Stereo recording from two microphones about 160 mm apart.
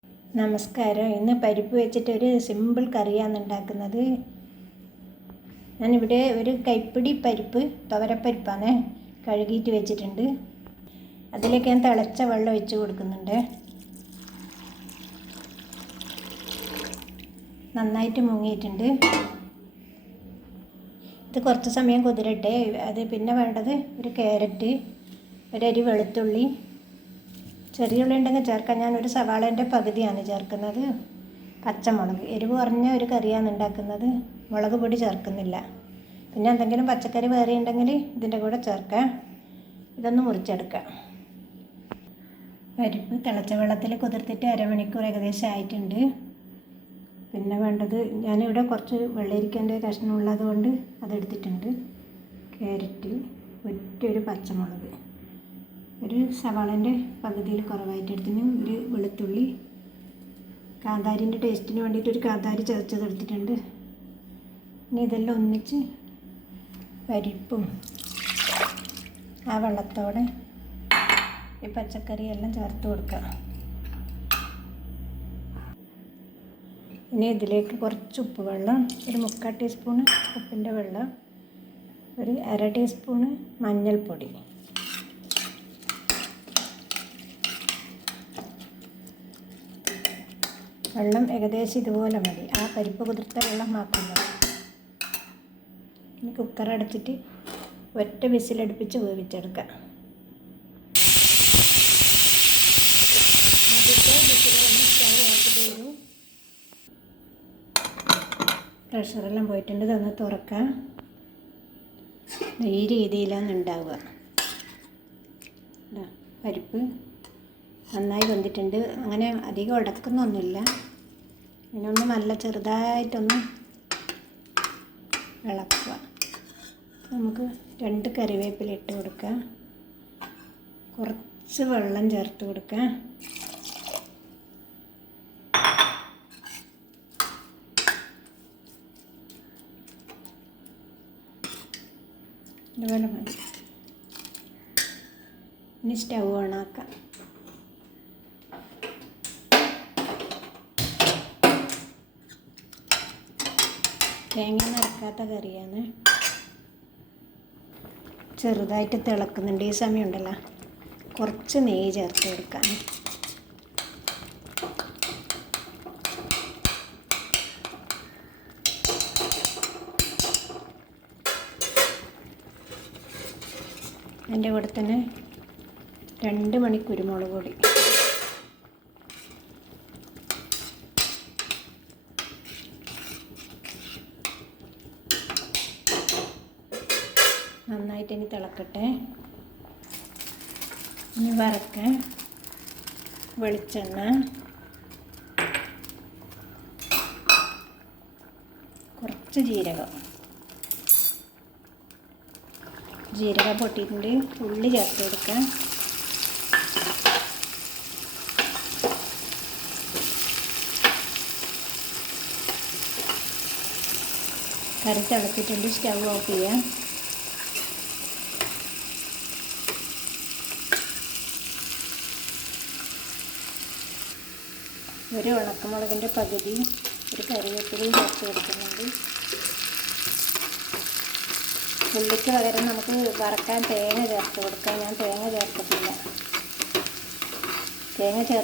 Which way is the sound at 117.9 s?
10° right (ahead or behind).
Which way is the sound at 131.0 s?
15° right (ahead or behind).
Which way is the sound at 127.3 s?
10° right (ahead or behind).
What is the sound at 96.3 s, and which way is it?
Dishes, 15° right (ahead or behind).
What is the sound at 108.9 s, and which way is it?
Dishes, 10° right (ahead or behind).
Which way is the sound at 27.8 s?
Centre (ahead or behind).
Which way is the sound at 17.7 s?
5° right (ahead or behind).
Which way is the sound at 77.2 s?
5° left (ahead or behind).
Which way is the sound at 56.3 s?
5° right (ahead or behind).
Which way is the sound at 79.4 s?
Centre (ahead or behind).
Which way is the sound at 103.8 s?
25° left (ahead or behind).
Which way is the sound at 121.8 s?
Centre (ahead or behind).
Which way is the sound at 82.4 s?
Centre (ahead or behind).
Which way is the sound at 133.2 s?
35° left (ahead or behind).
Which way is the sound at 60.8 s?
5° right (ahead or behind).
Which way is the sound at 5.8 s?
5° right (ahead or behind).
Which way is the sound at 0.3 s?
5° right (ahead or behind).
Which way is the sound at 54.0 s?
Centre (ahead or behind).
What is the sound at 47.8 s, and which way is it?
A woman's voice, 5° right (ahead or behind).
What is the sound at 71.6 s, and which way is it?
A woman's voice, centre (ahead or behind).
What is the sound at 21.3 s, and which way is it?
A woman's voice, centre (ahead or behind).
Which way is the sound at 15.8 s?
45° left (ahead or behind).